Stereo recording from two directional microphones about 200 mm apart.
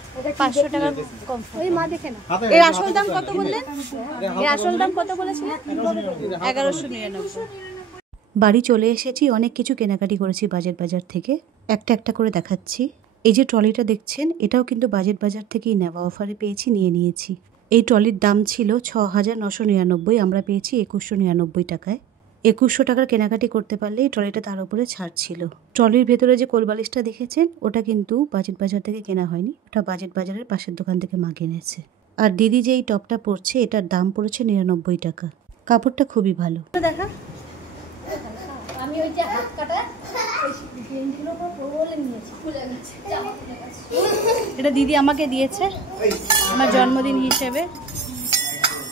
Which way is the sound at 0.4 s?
Centre (ahead or behind).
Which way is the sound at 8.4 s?
45° right (ahead or behind).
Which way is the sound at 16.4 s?
50° right (ahead or behind).